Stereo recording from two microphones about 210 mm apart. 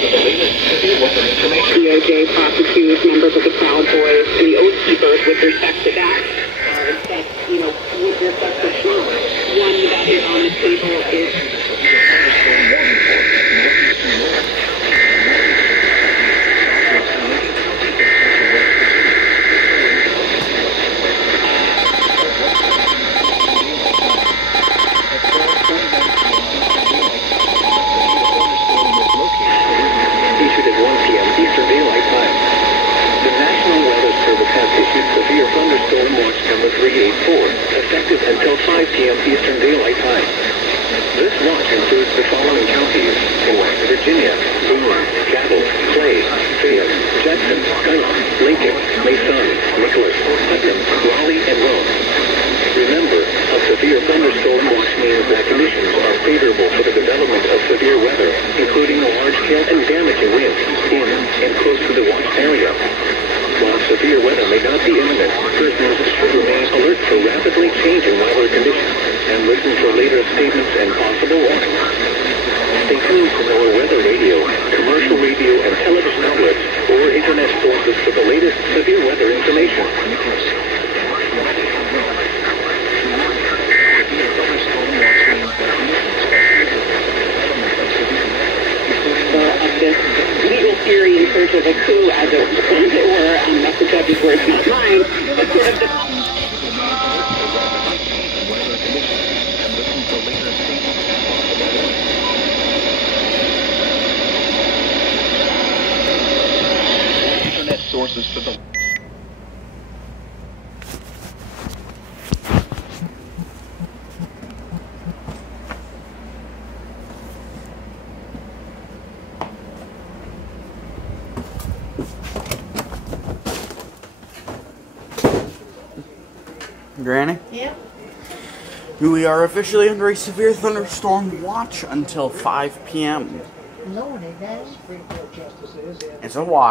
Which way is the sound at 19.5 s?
50° right (ahead or behind).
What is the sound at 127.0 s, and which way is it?
Speech, 5° right (ahead or behind).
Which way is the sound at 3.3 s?
50° right (ahead or behind).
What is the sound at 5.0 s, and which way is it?
Speech, 45° right (ahead or behind).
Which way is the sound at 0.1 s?
35° right (ahead or behind).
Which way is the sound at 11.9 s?
40° right (ahead or behind).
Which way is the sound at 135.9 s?
5° left (ahead or behind).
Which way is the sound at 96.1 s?
40° right (ahead or behind).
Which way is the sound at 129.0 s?
5° left (ahead or behind).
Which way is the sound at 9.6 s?
30° right (ahead or behind).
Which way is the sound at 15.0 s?
50° right (ahead or behind).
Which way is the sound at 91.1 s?
50° right (ahead or behind).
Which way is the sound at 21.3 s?
50° right (ahead or behind).